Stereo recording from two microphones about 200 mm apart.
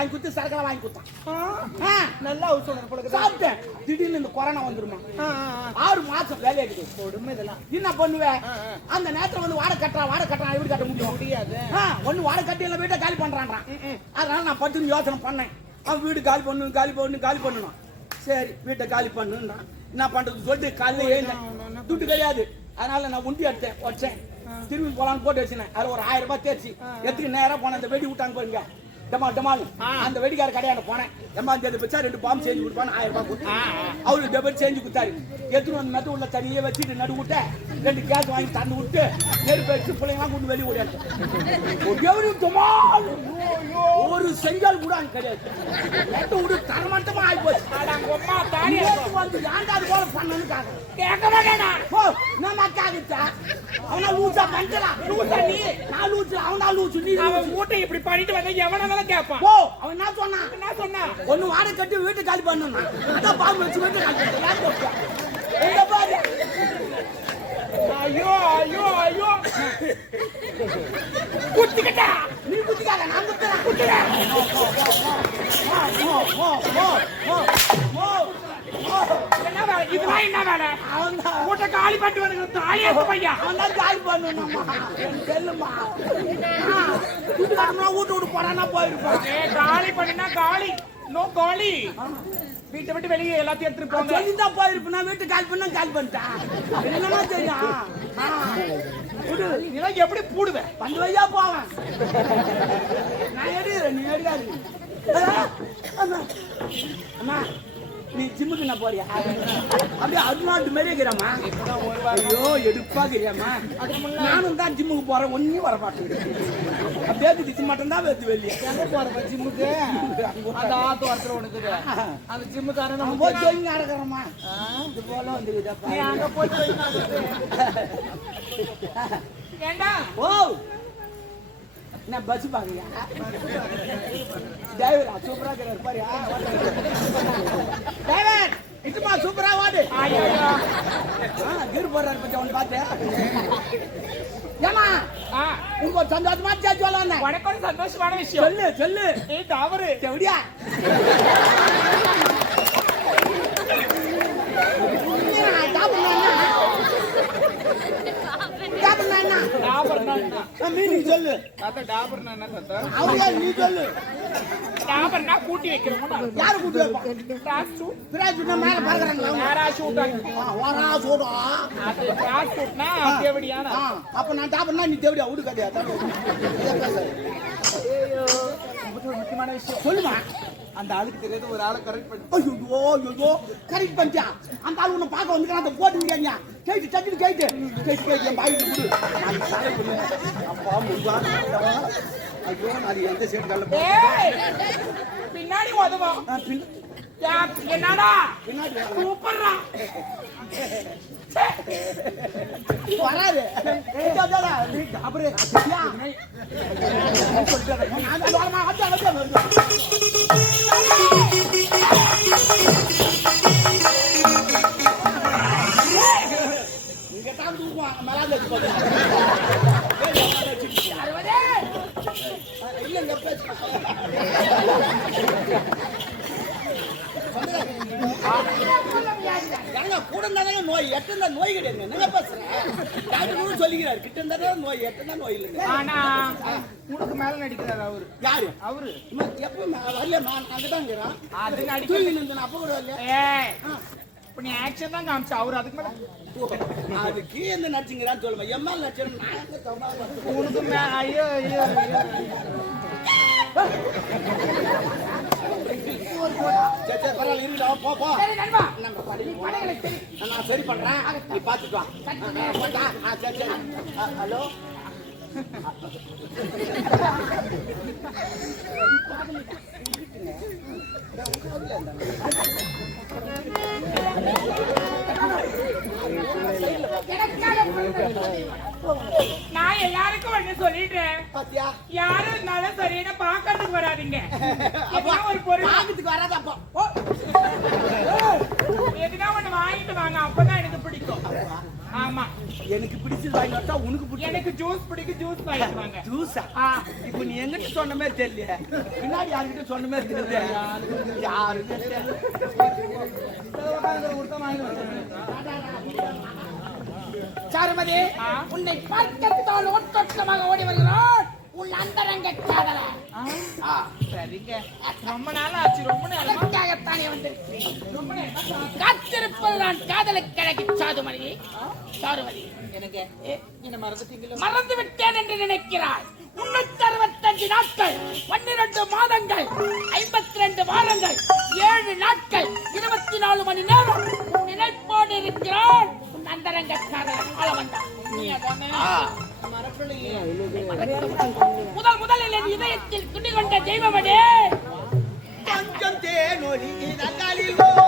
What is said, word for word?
வாங்கி கொடுத்து சரக்கெல்லாம் வாங்கி கொடுத்தான். நல்லா சாப்பிட்டேன். திடீர்னு இந்த கொரோனா வந்துருமா, ஆறு மாசம் வேலையா இருக்குது. கொடுமை இதெல்லாம். என்ன பண்ணுவேன்? அந்த நேரத்துல வந்து வாடகை கட்டுறா வாடகை கட்டுறா எப்படி கட்ட முடியாது? ஒண்ணு வாடகை கட்டி எல்லாம் வீட்டை காலி பண்றான். அதனால நான் பத்து யோசனை பண்ணேன். அவன் வீடு காலி பண்ணு காலி பண்ணு காலி பண்ணணும். சரி வீட்டை காலி பண்ணுன்னா என்ன பண்றது சொல்லிட்டு காலையில ஏறினேன். துட்டு கிடையாது. அதனால நான் உண்டி எடுத்தேன் வச்சேன். திரும்பி போலான்னு போட்டு வச்சுனேன். அதுல ஒரு ஆயிரம் ரூபாய் தேர்ச்சி எத்தனை நேரம் போனேன். அந்த வெடி விட்டாங்க பாருங்க டமால் டமால். அந்த வெடிக்கார கடையான போனேன். எம்மாம் தேதி வச்சா ரெண்டு பாம்பு செஞ்சு கொடுப்பான்னு ஆயிரம் ரூபாய் கொடுத்து அவரு டெபர் செஞ்சு கொடுத்தாரு. எத்தனை வந்து மெத்த உள்ள தண்ணியை வச்சுட்டு நடு விட்ட ரெண்டு கேஸ் வாங்கி தந்து விட்டு நெருப்பு வச்சு பிள்ளைங்களாம் கொண்டு வெளியே ஓடியாரு. ஒரு செங்கல் கூட அங்க கிடையாது. நெட்ட விடு தரமட்டமா ஆகி போச்சு. வந்து ஏண்டாது போல பண்ணு கேட்க மாட்டேனா? நம்ம காகிட்டா அவனா லூசா பஞ்சலாம் லூசா நீ நான் லூசு அவனா லூசு நீ மூட்டை இப்படி பண்ணிட்டு வந்தா எவனால கேட்பான். ஓ அவன் என்ன சொன்னா என்ன சொன்னா ஒன்னு வாடகை கட்டி வீட்டு காலி பண்ணனும். அத பாம்பு வச்சு வீட்டு காலி பண்ணு. யார் போட்டா எங்க பாரு. ஐயோ ஐயோ ஐயோ குத்திக்கடா நீ குத்திக்காத நான் குத்துறேன் குத்துறேன். ஓ ஓ ஓ ஓ ஓ என்ன வேலை இது? என்ன வேலை? அவன் மூட்டை காலி பண்ணிட்டு வந்து தாலியா பையா அவன் தான் காலி பண்ணணும்மா. செல்லுமா குத்துறாம ஊட்டு விட்டு போறானா போயிருப்பான். காலி பண்ணினா காலி நோ காலி. வீட்டை விட்டு வெளியே எல்லாத்தையும் எடுத்துட்டு போங்க. சொல்லிதான் போயிருப்பேன். நான் வீட்டு கால் பண்ணா கால் பண்ணிட்டேன். என்னமா தெரியும் இதெல்லாம் எப்படி பூடுவேன்? பந்து வையா போவேன். நான் எடுக்கிறேன் நீ எடுக்காது. அம்மா நீ ஜிம்முக்கு நான் போறியா? அப்படியே அருணாண்டு மாதிரியே இருக்கிறாமா? ஐயோ எடுப்பாக்குறியாமா? நானும் தான் ஜிம்முக்கு போறேன். ஒன்னும் வர மாட்டேங்குது. அப்படியே ஜிம் மட்டும் தான் வெத்து வெளியே எங்க போறேன் ஜிம்முக்கு. அந்த ஆத்து வரத்துல உனக்கு அந்த ஜிம்முக்காரன் நம்ம போய் சொல்லிங்க நடக்கிறோமா? இது போல வந்துருக்குதாப்பா. நீ அங்க போய் ஏண்டா ஓ என்ன பஸ் பாக்குறியா? டிரைவரா சூப்பரா இருக்கிறார் பாரு. டிரைவர் இதுமா சூப்பரா வாடு. ஐயோ கீர் போடுறாரு பத்தி அவனை பார்த்தேன். ஏமா உங்க சந்தோஷமா சேர்த்து சொல்லணும். உனக்கு சந்தோஷமான விஷயம் சொல்லு சொல்லு. ஏ தவறு எப்படியா? சொல்லு கூட்டி வைக்கிறோம். யாரு கூட்டி அப்ப நான் டாபர்னா நீ தேவடியா விடு கதையா? முக்கியமான விஷயம் சொல்லுமா. அந்த ஆளுக்கு தெரியாது ஒரு ஆளை கரெக்ட் பண்ணி. ஐயோ ஐயோ கரெக்ட் பண்ணியா? அந்த ஆளு உன்னை பார்க்க வந்து அந்த போட்டுங்க கேட்டு சட்டு கேட்டு கேட்டு கேட்டு பாய்ட்டு விடு. அப்பா முருகா ஐயோ நாளைக்கு எந்த சைடு கல்ல போ பின்னாடி ஓதுவா என்னடா பின்னாடி சூப்பர்ரா வராது ஏடா நீ காபரே யா நான் சொல்றேன் நான் வரமா அட அட இங்க தாந்து மலால போடு அரவதே இல்லங்க பேச கூட இருந்தாலும் நோய் எட்டு இருந்தா நோய் கிடையாது என்ன பேசுறேன் டாக்டர் சொல்லிக்கிறாரு கிட்ட இருந்தா நோய் எட்டு இருந்தா நோய் இல்லைங்க ஆனா உனக்கு மேல நடிக்கிறாரு அவரு யாரு அவரு எப்ப வரல நான் அங்கதான் இருக்கிறேன் அது நடிக்க அப்ப கூட வரல ஏய் இப்ப நீ ஆக்ஷன் தான் காமிச்ச அவரு அதுக்கு மேல அது கீ எந்த நடிச்சுங்கிறான்னு சொல்லுமா எம்எல் நடிச்சேன் நான் எங்க தப்பா உனக்கு மே ஐயோ ஐயோ சச்ச பரவாயில்லை இருடா போ போ சரி நண்பா நம்ம படி படைகளை சரி நான் சரி பண்றேன் நீ பாத்துட்டு வா போடா ஆ சரி சரி ஹலோ நான் எல்லாருக்கும் ஒண்ணு சொல்லிட்டேன் பாத்தியா யாரும் இருந்தாலும் சரி என்ன பாக்கிறதுக்கு வராதீங்க ஒரு பொருள் வாங்கிட்டு வராத அப்போ எதுனா ஒண்ணு வாங்கிட்டு வாங்க அப்பதான் எனக்கு பிடிக்கும் ஆமா எனக்கு பிடிச்சது வாங்கி வந்தா உனக்கு பிடிக்கும் எனக்கு ஜூஸ் பிடிக்கும் ஜூஸ் வாங்கிட்டு வாங்க ஜூஸா இப்போ நீ எங்கிட்ட சொன்ன மாதிரி தெரியல பின்னாடி யார்கிட்ட சொன்ன மாதிரி தெரியல யாரு சாருமதி உன்னை பார்க்கத்தான் ஓட்டமாக ஓடி வருகிறான் உன் அந்தரங்க காதல சரிங்க ரொம்ப நாள் ஆச்சு ரொம்ப நேரமாகத்தானே வந்து காத்திருப்பதுதான் காதலுக்கு கிழக்கு சாதுமதி சாருமதி எனக்கு என்ன மறந்துட்டீங்களோ மறந்து விட்டேன் என்று நினைக்கிறாய் முன்னூத்தி அறுபத்தஞ்சு நாட்கள் பன்னிரண்டு மாதங்கள் ஐம்பத்தி ரெண்டு வாரங்கள் ஏழு நாட்கள் இருபத்தி நாலு மணி நேரம் நினைப்போடு இருக்கிறான் அந்தரங்க முதல் முதலில் என் இதயத்தில் துணி கொண்ட தெய்வமனே கொஞ்சம் தேனொலி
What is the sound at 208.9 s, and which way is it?
Speech, 10° right (ahead or behind).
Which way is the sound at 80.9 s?
15° right (ahead or behind).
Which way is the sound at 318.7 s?
5° right (ahead or behind).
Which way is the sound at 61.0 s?
15° right (ahead or behind).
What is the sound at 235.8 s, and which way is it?
A woman's voice, 5° left (ahead or behind).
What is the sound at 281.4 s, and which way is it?
Speech, 25° right (ahead or behind).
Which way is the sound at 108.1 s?
10° right (ahead or behind).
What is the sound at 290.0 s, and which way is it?
A woman's voice, 5° right (ahead or behind).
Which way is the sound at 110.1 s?
15° right (ahead or behind).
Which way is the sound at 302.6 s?
15° right (ahead or behind).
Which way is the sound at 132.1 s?
15° right (ahead or behind).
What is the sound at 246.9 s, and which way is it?
A woman's voice, 30° right (ahead or behind).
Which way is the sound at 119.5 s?
15° right (ahead or behind).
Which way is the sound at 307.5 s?
15° right (ahead or behind).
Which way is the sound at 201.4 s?
5° right (ahead or behind).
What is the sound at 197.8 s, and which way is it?
Speech, 15° right (ahead or behind).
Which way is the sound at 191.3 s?
65° right (ahead or behind).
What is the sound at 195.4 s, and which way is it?
Speech, 15° right (ahead or behind).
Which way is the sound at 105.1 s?
15° right (ahead or behind).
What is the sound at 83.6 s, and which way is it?
Speech, 15° right (ahead or behind).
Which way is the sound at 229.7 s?
25° right (ahead or behind).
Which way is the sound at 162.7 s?
15° right (ahead or behind).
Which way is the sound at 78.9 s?
15° right (ahead or behind).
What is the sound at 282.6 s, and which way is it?
A woman's voice, 5° right (ahead or behind).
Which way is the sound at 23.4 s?
15° right (ahead or behind).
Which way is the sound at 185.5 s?
15° right (ahead or behind).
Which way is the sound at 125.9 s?
10° right (ahead or behind).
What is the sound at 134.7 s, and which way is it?
A man's voice, 15° right (ahead or behind).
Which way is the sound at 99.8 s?
Centre (ahead or behind).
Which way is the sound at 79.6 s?
5° right (ahead or behind).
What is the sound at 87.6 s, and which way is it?
Speech, 15° right (ahead or behind).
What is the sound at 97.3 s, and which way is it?
Speech, 15° right (ahead or behind).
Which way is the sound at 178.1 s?
10° right (ahead or behind).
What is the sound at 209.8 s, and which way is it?
Music, 10° right (ahead or behind).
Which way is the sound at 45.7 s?
45° left (ahead or behind).